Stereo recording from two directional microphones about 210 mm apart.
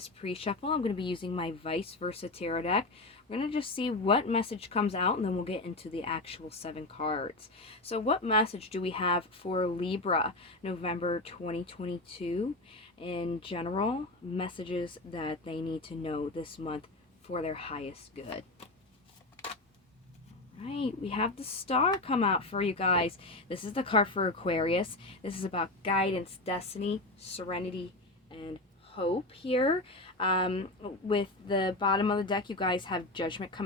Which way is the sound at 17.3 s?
30° left (ahead or behind).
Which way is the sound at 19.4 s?
15° left (ahead or behind).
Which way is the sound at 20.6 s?
25° left (ahead or behind).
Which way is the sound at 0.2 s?
25° left (ahead or behind).